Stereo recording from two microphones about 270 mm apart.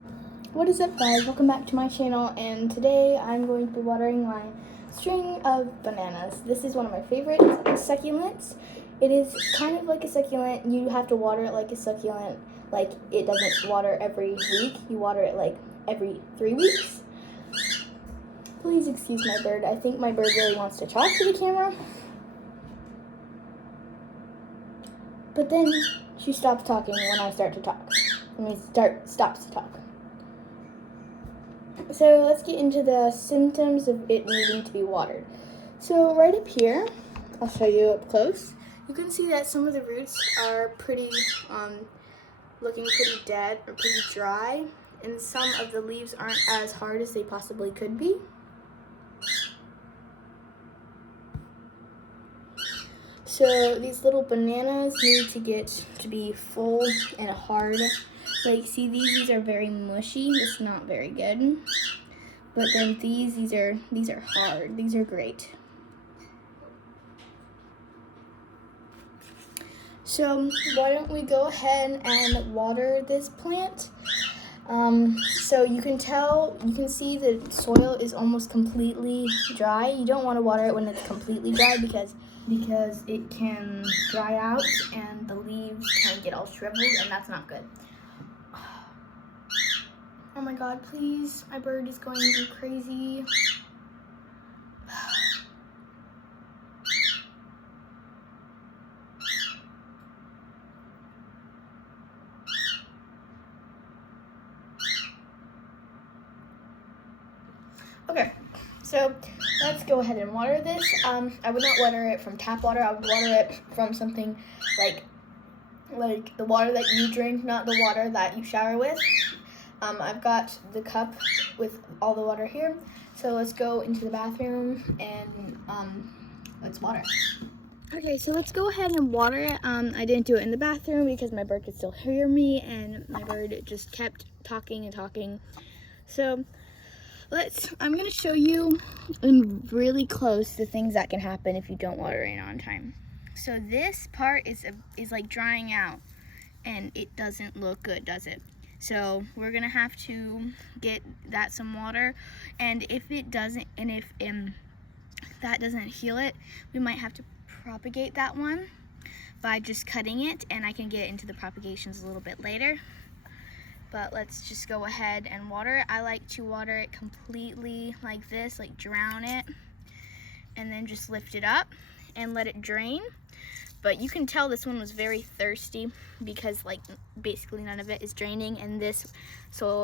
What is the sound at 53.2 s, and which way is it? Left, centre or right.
Speech, centre.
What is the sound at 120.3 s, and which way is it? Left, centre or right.
Speech, centre.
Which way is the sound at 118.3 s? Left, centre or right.
Centre.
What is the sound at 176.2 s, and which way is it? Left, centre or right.
A woman's voice, centre.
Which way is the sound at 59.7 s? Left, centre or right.
Centre.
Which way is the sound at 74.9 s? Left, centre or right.
Centre.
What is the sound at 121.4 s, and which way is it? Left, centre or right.
Speech, centre.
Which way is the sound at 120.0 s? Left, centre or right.
Centre.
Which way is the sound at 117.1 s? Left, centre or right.
Centre.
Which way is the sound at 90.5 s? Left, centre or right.
Centre.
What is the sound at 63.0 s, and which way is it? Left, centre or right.
Speech, centre.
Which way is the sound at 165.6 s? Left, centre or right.
Centre.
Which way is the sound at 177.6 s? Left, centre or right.
Centre.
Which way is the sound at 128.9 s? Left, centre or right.
Centre.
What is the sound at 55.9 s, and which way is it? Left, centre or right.
Speech, centre.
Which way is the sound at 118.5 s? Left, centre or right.
Centre.